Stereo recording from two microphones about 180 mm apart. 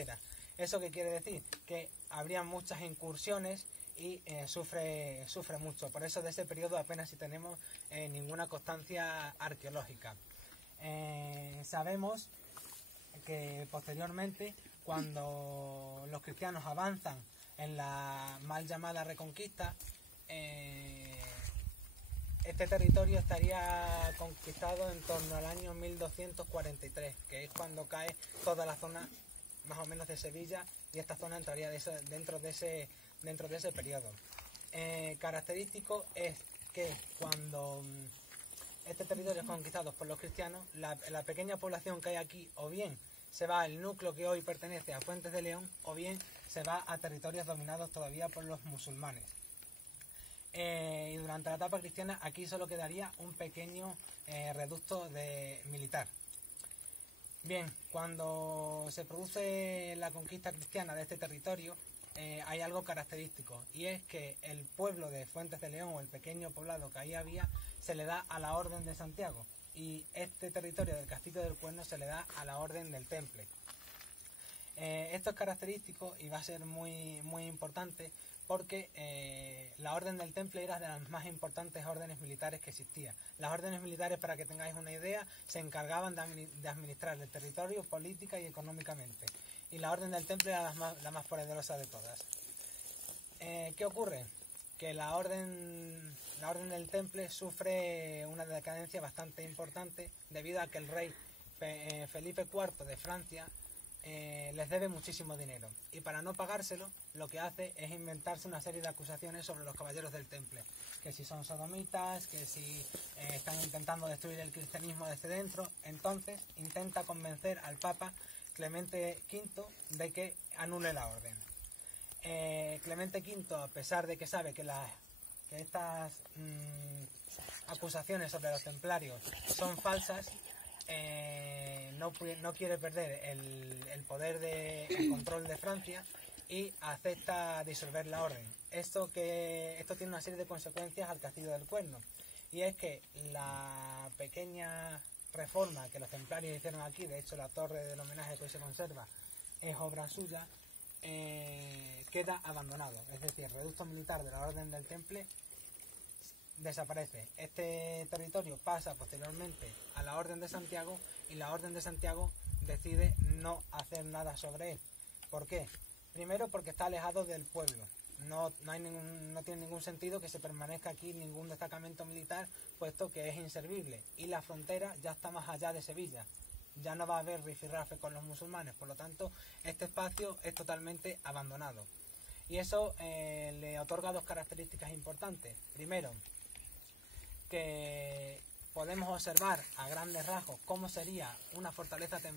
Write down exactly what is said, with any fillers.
¿Eso qué quiere decir? Que habría muchas incursiones y eh, sufre, sufre mucho. Por eso de ese periodo apenas si tenemos eh, ninguna constancia arqueológica. Eh, sabemos que posteriormente, cuando los cristianos avanzan en la mal llamada Reconquista, eh, este territorio estaría conquistado en torno al año mil doscientos cuarenta y tres, que es cuando cae toda la zona más o menos de Sevilla, y esta zona entraría de ese, dentro de ese dentro de ese periodo. Eh, característico es que cuando este territorio es conquistado por los cristianos, la, la pequeña población que hay aquí o bien se va al núcleo que hoy pertenece a Fuentes de León, o bien se va a territorios dominados todavía por los musulmanes. Eh, y durante la etapa cristiana aquí solo quedaría un pequeño eh, reducto de militar. Bien, cuando se produce la conquista cristiana de este territorio, eh, hay algo característico, y es que el pueblo de Fuentes de León, o el pequeño poblado que ahí había, se le da a la Orden de Santiago, y este territorio del Castillo del Cuerno se le da a la Orden del Temple. Eh, esto es característico y va a ser muy, muy importante, porque eh, la Orden del Temple era de las más importantes órdenes militares que existía. Las órdenes militares, para que tengáis una idea, se encargaban de, de administrar el territorio política y económicamente. Y la Orden del Temple era la más, la más poderosa de todas. Eh, ¿Qué ocurre? Que la orden, la orden del Temple sufre una decadencia bastante importante debido a que el rey Felipe cuarto de Francia eh, les debe muchísimo dinero, y para no pagárselo lo que hace es inventarse una serie de acusaciones sobre los caballeros del Temple, que si son sodomitas, que si eh, están intentando destruir el cristianismo desde dentro. Entonces intenta convencer al Papa Clemente quinto de que anule la orden. Eh, Clemente quinto, a pesar de que sabe que, la, que estas mmm, acusaciones sobre los templarios son falsas, eh, no, no quiere perder el, el poder de el control de Francia, y acepta disolver la orden. Esto, que, esto tiene una serie de consecuencias al Castillo del Cuerno, y es que la pequeña reforma que los templarios hicieron aquí, de hecho la torre del homenaje que hoy se conserva es obra suya, Eh, queda abandonado, es decir, el reducto militar de la Orden del Temple desaparece. Este territorio pasa posteriormente a la Orden de Santiago, y la Orden de Santiago decide no hacer nada sobre él. ¿Por qué? Primero, porque está alejado del pueblo. No, no, hay ningún, no tiene ningún sentido que se permanezca aquí ningún destacamento militar, puesto que es inservible, y la frontera ya está más allá de Sevilla. Ya no va a haber rifirrafe con los musulmanes, por lo tanto este espacio es totalmente abandonado. Y eso eh, le otorga dos características importantes. Primero, que podemos observar a grandes rasgos cómo sería una fortaleza templaria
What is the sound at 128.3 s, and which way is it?
Speech, centre (ahead or behind).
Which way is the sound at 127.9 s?
Centre (ahead or behind).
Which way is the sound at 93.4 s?
Centre (ahead or behind).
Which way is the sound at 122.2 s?
Centre (ahead or behind).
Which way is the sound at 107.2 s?
Centre (ahead or behind).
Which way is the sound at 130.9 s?
10° left (ahead or behind).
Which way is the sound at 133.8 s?
Centre (ahead or behind).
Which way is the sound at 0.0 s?
Centre (ahead or behind).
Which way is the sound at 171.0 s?
Centre (ahead or behind).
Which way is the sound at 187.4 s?
Centre (ahead or behind).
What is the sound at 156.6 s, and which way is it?
Speech, centre (ahead or behind).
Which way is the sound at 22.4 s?
Centre (ahead or behind).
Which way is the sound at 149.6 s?
30° right (ahead or behind).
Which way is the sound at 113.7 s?
Centre (ahead or behind).